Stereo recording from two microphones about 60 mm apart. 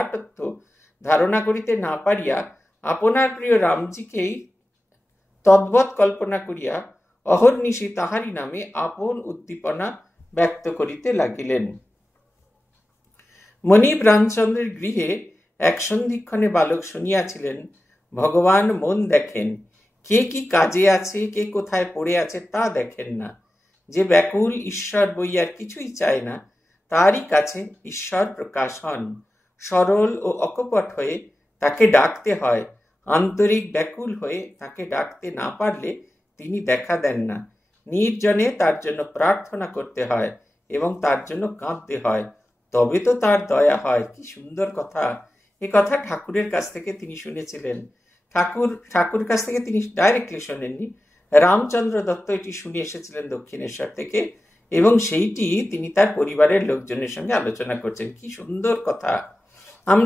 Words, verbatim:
তথ্য ধারণা করিতে না পারিয়া আপনার প্রিয় রামজিকেই তদ্বৎ কল্পনা করিয়া অহর্নিশি তাহারি নামে আপন উদ্দীপনা ব্যক্ত করিতে লাগিলেন। মণি প্রাণচন্দ্রের গৃহে এক সন্ধিক্ষণে বালক শুনিয়াছিলেন, ভগবান মন দেখেন, কে কি কাজে আছে, কে কোথায় পড়ে আছে তা দেখেন না। যে ব্যাকুল ঈশ্বর বই আর কিছুই চায় না, তারই কাছে ঈশ্বর প্রকাশ হন। সরল ও অকপট হয়ে তাকে ডাকতে হয়, আন্তরিক ব্যাকুল হয়ে তাকে ডাকতে না পারলে তিনি দেখা দেন না। নির্জনে তার জন্য প্রার্থনা করতে হয় এবং তার জন্য কাঁদতে হয়, তবে তো তার দয়া হয়। কি সুন্দর কথা! এ কথা ঠাকুরের কাছ থেকে তিনি শুনেছিলেন। ঠাকুর ঠাকুর কাছ থেকে তিনি ডাইরেক্টলি শোনেননি, রামচন্দ্র দত্ত এটি শুনে এসেছিলেন দক্ষিণেশ্বর থেকে, এবং সেইটি তিনি তার পরিবারের লোকজনের সঙ্গে আলোচনা করছেন। কি সুন্দর কথা! আমরা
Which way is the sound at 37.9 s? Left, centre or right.
Left.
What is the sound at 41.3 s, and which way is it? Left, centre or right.
Speech, left.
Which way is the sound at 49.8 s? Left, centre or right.
Left.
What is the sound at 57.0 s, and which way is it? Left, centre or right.
Speech, left.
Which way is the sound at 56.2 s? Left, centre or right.
Left.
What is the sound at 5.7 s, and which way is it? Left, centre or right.
Speech, left.